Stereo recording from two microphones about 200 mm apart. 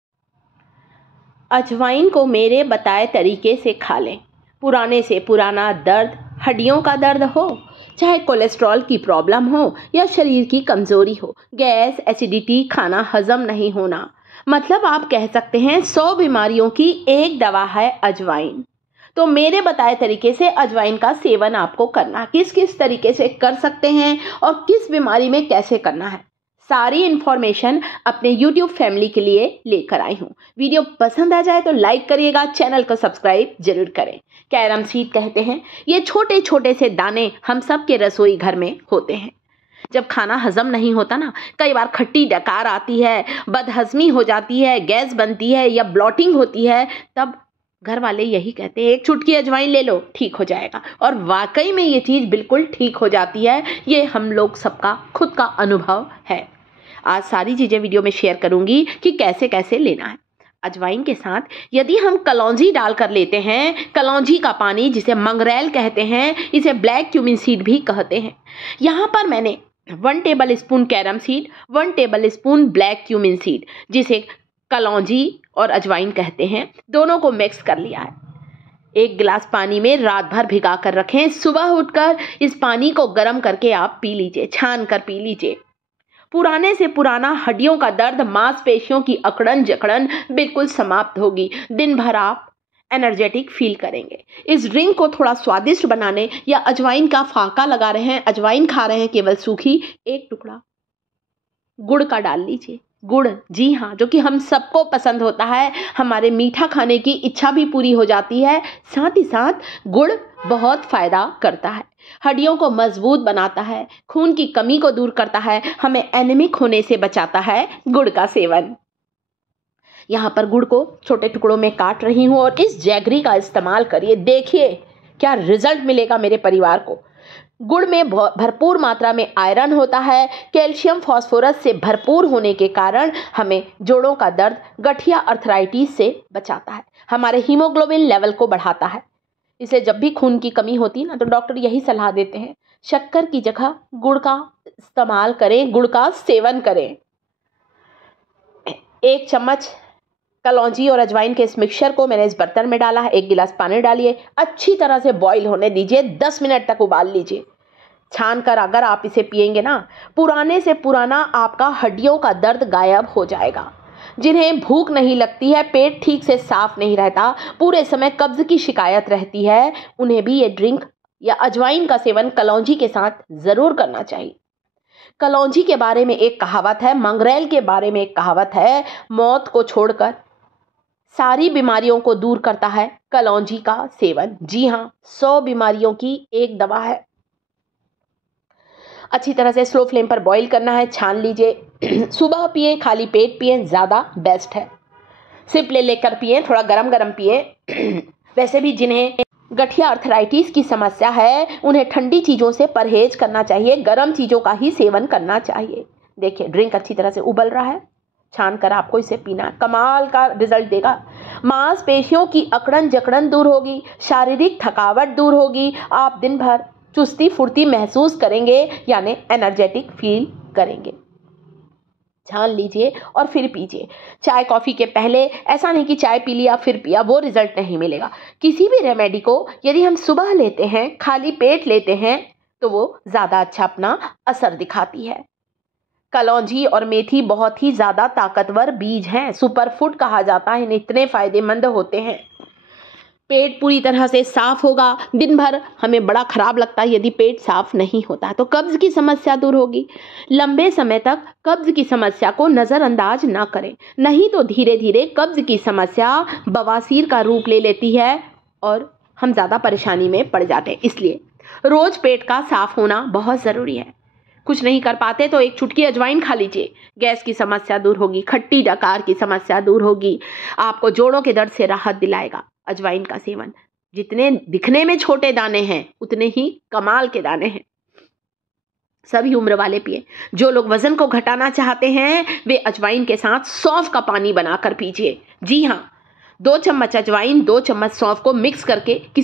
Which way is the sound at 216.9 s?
5° right (ahead or behind).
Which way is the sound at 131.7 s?
20° left (ahead or behind).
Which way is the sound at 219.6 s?
10° left (ahead or behind).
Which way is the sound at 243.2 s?
15° right (ahead or behind).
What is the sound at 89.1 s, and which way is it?
A woman's voice, 5° right (ahead or behind).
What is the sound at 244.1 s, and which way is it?
A woman's voice, 5° left (ahead or behind).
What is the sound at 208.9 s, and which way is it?
A woman's voice, 10° right (ahead or behind).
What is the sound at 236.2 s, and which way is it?
A woman's voice, 5° right (ahead or behind).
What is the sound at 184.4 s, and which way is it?
A woman's voice, 5° left (ahead or behind).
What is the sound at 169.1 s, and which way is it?
A woman's voice, 5° right (ahead or behind).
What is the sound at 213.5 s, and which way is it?
A woman's voice, 10° right (ahead or behind).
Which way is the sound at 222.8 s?
10° left (ahead or behind).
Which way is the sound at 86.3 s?
10° right (ahead or behind).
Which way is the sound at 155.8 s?
Centre (ahead or behind).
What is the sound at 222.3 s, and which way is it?
A woman's voice, 10° left (ahead or behind).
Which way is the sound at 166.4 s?
20° left (ahead or behind).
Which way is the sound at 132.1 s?
Centre (ahead or behind).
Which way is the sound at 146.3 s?
20° left (ahead or behind).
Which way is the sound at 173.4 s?
Centre (ahead or behind).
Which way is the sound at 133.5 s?
Centre (ahead or behind).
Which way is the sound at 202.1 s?
5° right (ahead or behind).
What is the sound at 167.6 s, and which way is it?
A woman's voice, centre (ahead or behind).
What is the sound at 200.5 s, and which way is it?
A woman's voice, 15° left (ahead or behind).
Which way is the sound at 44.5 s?
Centre (ahead or behind).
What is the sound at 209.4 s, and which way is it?
A woman's voice, 10° left (ahead or behind).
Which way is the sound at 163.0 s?
Centre (ahead or behind).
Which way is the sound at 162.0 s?
20° left (ahead or behind).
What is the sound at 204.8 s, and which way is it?
A woman's voice, 10° left (ahead or behind).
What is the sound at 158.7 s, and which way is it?
A woman's voice, centre (ahead or behind).